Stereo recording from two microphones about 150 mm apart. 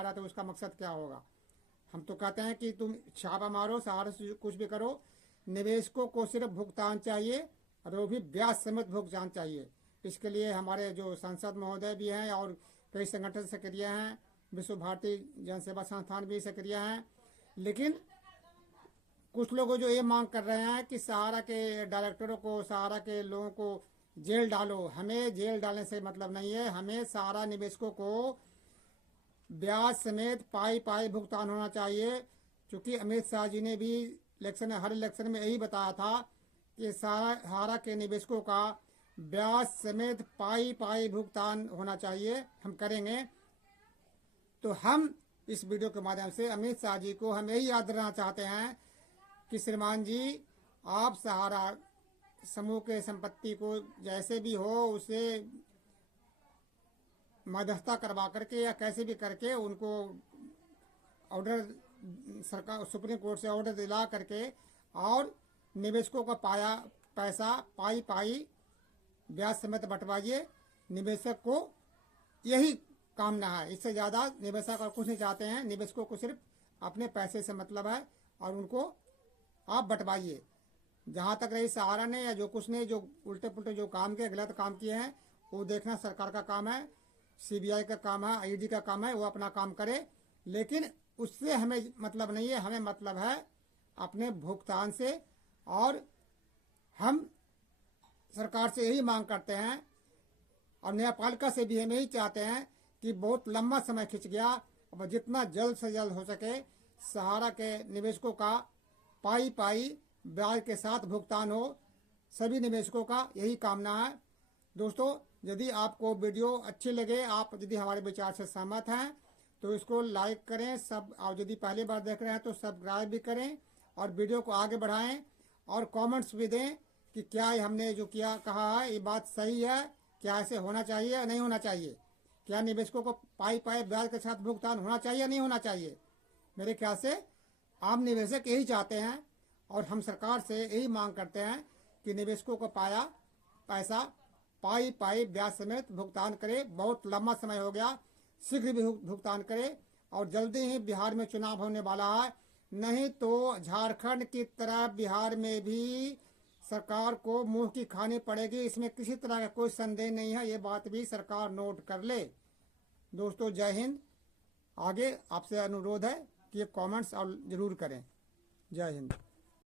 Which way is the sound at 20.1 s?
45° right (ahead or behind).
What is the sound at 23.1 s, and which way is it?
Speech, 30° right (ahead or behind).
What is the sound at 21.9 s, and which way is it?
Speech, 40° right (ahead or behind).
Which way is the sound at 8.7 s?
30° right (ahead or behind).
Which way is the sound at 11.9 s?
40° right (ahead or behind).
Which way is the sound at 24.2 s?
30° right (ahead or behind).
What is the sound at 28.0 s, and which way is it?
Speech, 45° right (ahead or behind).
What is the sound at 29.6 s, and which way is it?
Speech, 25° right (ahead or behind).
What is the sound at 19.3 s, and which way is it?
Speech, 35° right (ahead or behind).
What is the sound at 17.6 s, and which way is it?
A woman's voice, 30° right (ahead or behind).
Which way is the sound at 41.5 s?
40° right (ahead or behind).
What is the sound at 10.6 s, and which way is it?
Speech, 40° right (ahead or behind).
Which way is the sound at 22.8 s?
45° right (ahead or behind).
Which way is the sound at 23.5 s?
45° right (ahead or behind).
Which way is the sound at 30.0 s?
40° right (ahead or behind).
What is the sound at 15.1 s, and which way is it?
Speech, 40° right (ahead or behind).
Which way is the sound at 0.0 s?
45° right (ahead or behind).